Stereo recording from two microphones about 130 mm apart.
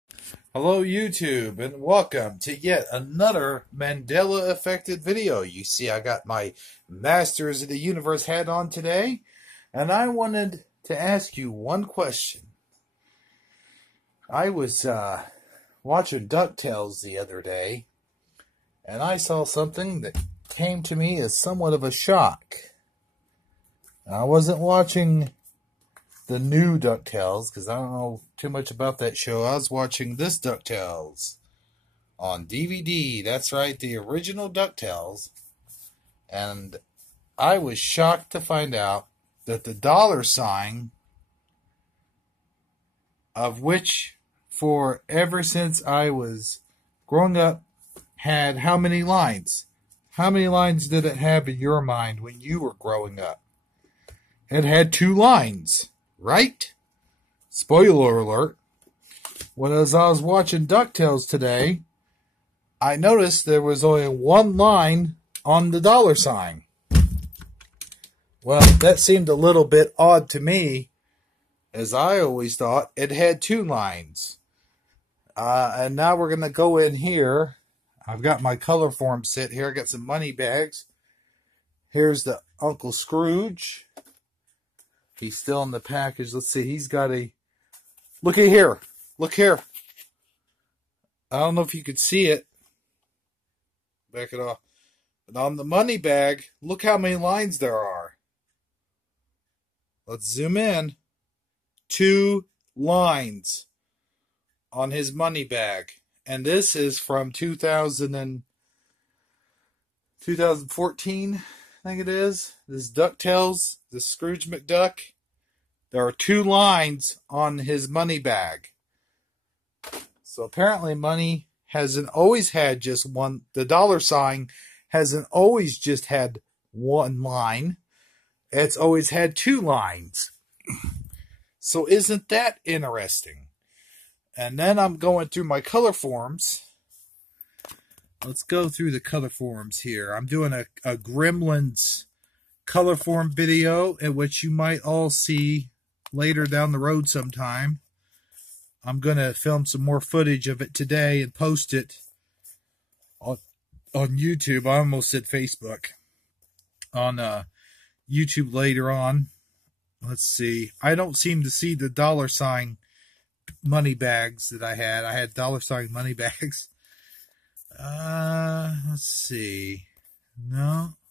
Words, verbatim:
Hello YouTube, and welcome to yet another Mandela affected video. You see I got my Masters of the Universe hat on today, and I wanted to ask you one question. I was uh, watching DuckTales the other day, and I saw something that came to me as somewhat of a shock. I wasn't watching the new DuckTales, because I don't know too much about that show. I was watching this DuckTales on D V D. That's right, the original DuckTales. And I was shocked to find out that the dollar sign, of which for ever since I was growing up, had how many lines? How many lines did it have in your mind when you were growing up? It had two lines. Right? Spoiler alert. When as I was watching DuckTales today, I noticed there was only one line on the dollar sign. Well, that seemed a little bit odd to me, as I always thought it had two lines. Uh, and now we're going to go in here. I've got my color form set here. I got some money bags. Here's the Uncle Scrooge. He's still in the package. Let's see. He's got a... Look at here. Look here. I don't know if you could see it. Back it off. But on the money bag, look how many lines there are. Let's zoom in. Two lines on his money bag. And this is from two thousand and twenty fourteen. I think it is. This is DuckTales, the Scrooge McDuck. There are two lines on his money bag. So apparently money hasn't always had just one. The dollar sign hasn't always just had one line. It's always had two lines. So isn't that interesting? And then I'm going through my color forms. Let's go through the color forms here. I'm doing a, a Gremlins color form video, in which you might all see later down the road sometime. I'm going to film some more footage of it today and post it on, on YouTube. I almost said Facebook. On uh, YouTube later on. Let's see. I don't seem to see the dollar sign money bags that I had. I had dollar sign money bags. Uh, let's see. No,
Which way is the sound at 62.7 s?
10° right (ahead or behind).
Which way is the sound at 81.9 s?
30° right (ahead or behind).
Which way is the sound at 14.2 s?
15° right (ahead or behind).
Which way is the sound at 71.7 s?
5° right (ahead or behind).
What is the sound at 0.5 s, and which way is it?
Speech, 10° right (ahead or behind).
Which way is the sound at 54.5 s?
15° right (ahead or behind).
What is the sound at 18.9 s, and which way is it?
A man's voice, 40° right (ahead or behind).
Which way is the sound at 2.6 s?
10° left (ahead or behind).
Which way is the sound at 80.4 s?
30° right (ahead or behind).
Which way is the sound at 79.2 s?
5° right (ahead or behind).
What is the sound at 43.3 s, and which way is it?
Speech, 10° right (ahead or behind).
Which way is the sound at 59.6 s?
10° right (ahead or behind).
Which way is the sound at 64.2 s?
10° right (ahead or behind).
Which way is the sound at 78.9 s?
20° right (ahead or behind).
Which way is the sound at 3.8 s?
Centre (ahead or behind).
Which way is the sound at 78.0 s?
55° right (ahead or behind).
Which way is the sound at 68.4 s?
30° right (ahead or behind).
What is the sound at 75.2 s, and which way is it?
Speech, 20° right (ahead or behind).